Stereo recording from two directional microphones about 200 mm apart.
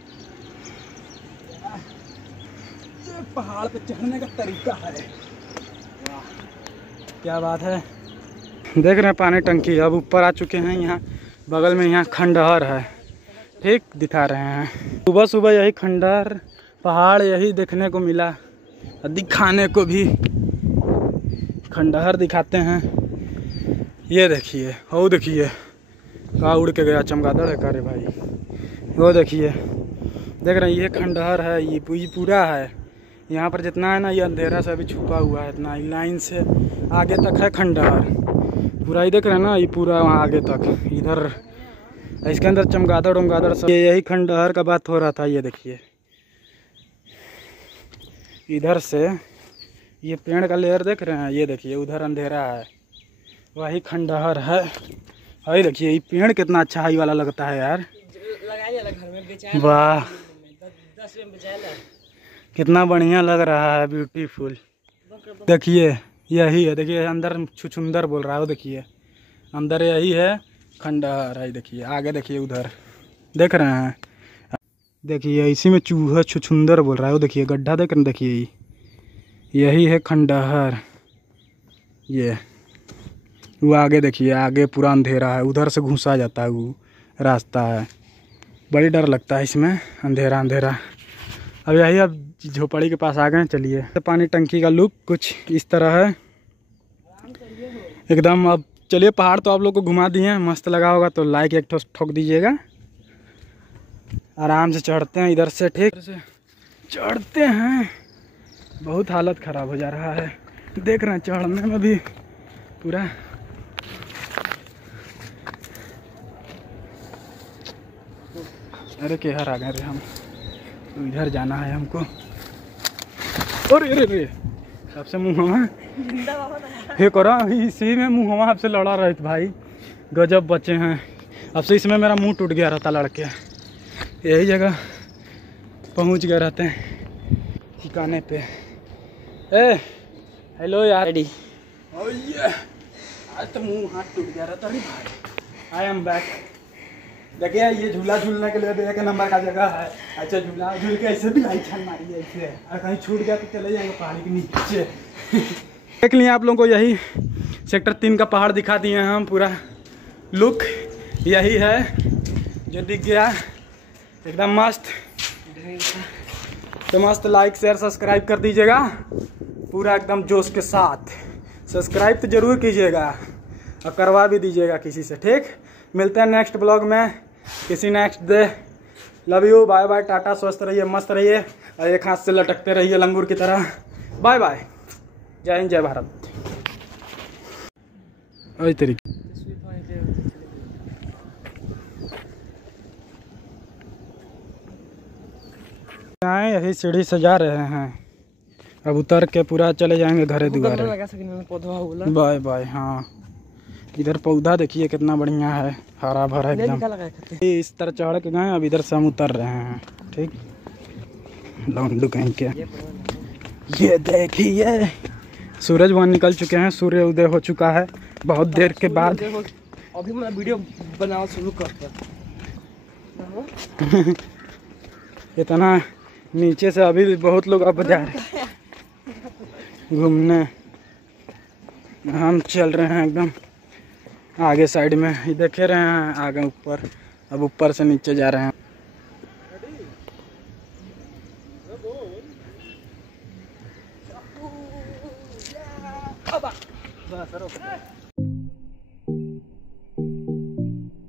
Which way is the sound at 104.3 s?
5° right (ahead or behind).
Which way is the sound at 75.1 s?
Centre (ahead or behind).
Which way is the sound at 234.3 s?
5° left (ahead or behind).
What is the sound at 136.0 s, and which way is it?
Speech, 10° left (ahead or behind).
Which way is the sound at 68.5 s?
10° right (ahead or behind).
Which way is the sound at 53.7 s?
20° right (ahead or behind).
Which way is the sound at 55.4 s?
10° right (ahead or behind).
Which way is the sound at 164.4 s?
5° left (ahead or behind).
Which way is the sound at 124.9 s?
Centre (ahead or behind).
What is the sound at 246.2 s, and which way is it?
Vehicle, 5° left (ahead or behind).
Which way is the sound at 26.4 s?
Centre (ahead or behind).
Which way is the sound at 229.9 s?
5° left (ahead or behind).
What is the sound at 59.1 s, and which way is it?
Speech, 40° left (ahead or behind).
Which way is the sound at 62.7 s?
Centre (ahead or behind).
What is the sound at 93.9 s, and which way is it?
Speech, 5° left (ahead or behind).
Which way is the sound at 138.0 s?
20° left (ahead or behind).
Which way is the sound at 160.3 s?
10° left (ahead or behind).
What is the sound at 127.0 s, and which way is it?
Speech, 5° right (ahead or behind).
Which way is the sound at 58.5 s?
30° left (ahead or behind).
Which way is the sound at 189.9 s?
50° left (ahead or behind).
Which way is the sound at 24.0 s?
5° right (ahead or behind).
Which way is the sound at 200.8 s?
15° right (ahead or behind).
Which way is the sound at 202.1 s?
15° left (ahead or behind).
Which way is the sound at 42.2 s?
5° right (ahead or behind).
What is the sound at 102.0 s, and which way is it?
Speech, 5° right (ahead or behind).